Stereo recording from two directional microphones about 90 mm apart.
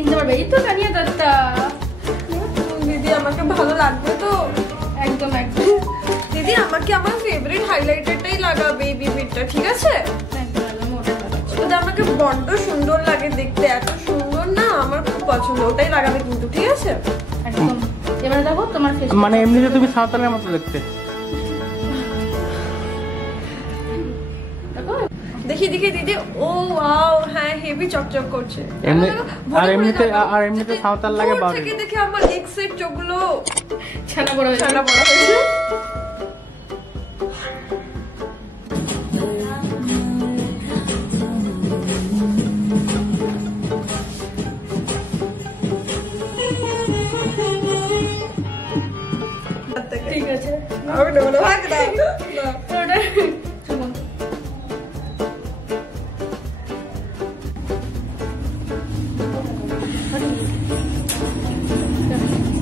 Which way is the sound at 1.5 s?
Centre (ahead or behind).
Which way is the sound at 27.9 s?
15° right (ahead or behind).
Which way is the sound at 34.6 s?
Centre (ahead or behind).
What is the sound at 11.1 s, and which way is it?
Speech, centre (ahead or behind).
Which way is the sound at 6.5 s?
Centre (ahead or behind).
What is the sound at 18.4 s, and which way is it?
A woman's voice, 15° right (ahead or behind).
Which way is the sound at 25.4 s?
5° right (ahead or behind).